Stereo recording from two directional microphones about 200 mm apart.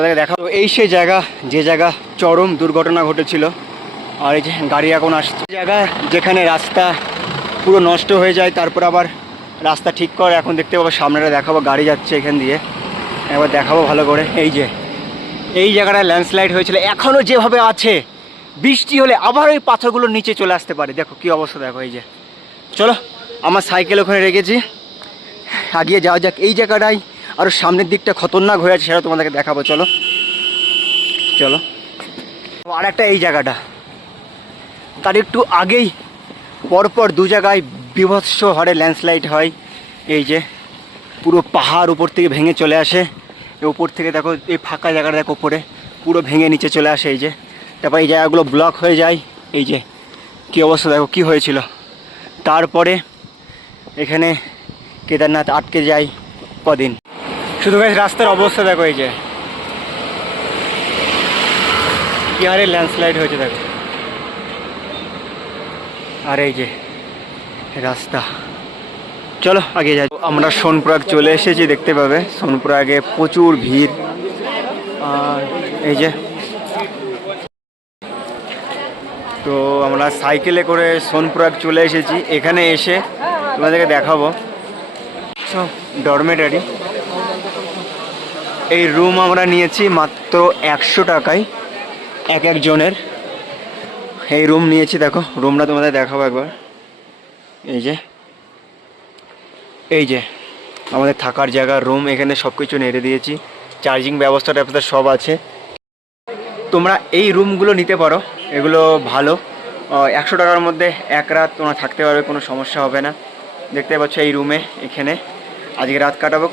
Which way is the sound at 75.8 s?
10° left (ahead or behind).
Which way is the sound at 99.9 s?
5° right (ahead or behind).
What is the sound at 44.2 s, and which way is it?
Speech, centre (ahead or behind).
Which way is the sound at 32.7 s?
15° left (ahead or behind).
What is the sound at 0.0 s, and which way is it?
Speech, centre (ahead or behind).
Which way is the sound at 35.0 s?
10° left (ahead or behind).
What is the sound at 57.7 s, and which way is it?
Speech, 5° right (ahead or behind).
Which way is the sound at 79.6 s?
5° left (ahead or behind).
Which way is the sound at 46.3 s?
15° left (ahead or behind).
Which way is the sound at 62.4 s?
5° right (ahead or behind).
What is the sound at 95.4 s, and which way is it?
Speech, centre (ahead or behind).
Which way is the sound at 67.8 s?
15° left (ahead or behind).